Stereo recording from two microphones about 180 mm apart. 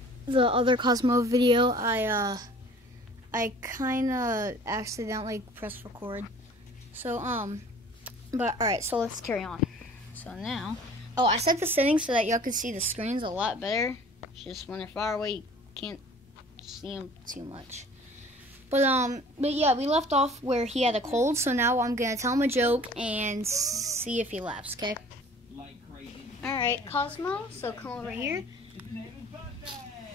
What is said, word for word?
the other Cosmo video, I uh, I kind of accidentally pressed record. So um, but all right, so let's carry on. So now, oh, I set the settings so that y'all can see the screens a lot better. Just when they're far away, you can't see them too much. But um, but yeah, we left off where he had a cold. So now I'm gonna tell him a joke and see if he laughs. Okay. All right, Cosmo. So come over here.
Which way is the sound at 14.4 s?
5° left (ahead or behind).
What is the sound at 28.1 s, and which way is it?
Speech, 15° right (ahead or behind).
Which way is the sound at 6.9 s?
10° right (ahead or behind).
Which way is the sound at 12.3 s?
45° right (ahead or behind).